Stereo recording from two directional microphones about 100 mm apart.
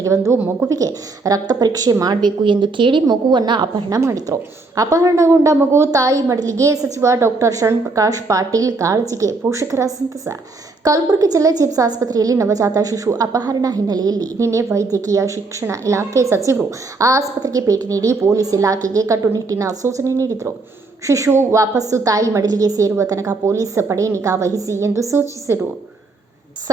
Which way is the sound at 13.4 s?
40° right (ahead or behind).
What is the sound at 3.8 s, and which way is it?
A woman's voice, 35° right (ahead or behind).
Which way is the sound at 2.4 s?
55° right (ahead or behind).